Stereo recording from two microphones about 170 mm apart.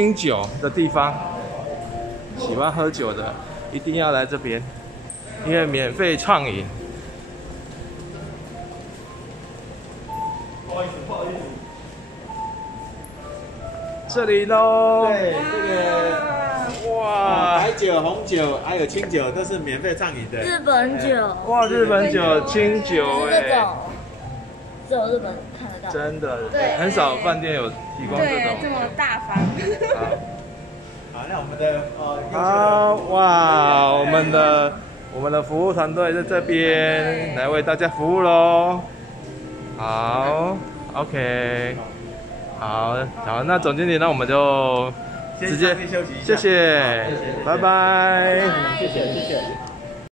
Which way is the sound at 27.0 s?
10° right (ahead or behind).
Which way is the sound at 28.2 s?
60° right (ahead or behind).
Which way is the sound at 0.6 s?
20° right (ahead or behind).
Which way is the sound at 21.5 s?
10° left (ahead or behind).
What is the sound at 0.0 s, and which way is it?
Speech, 35° right (ahead or behind).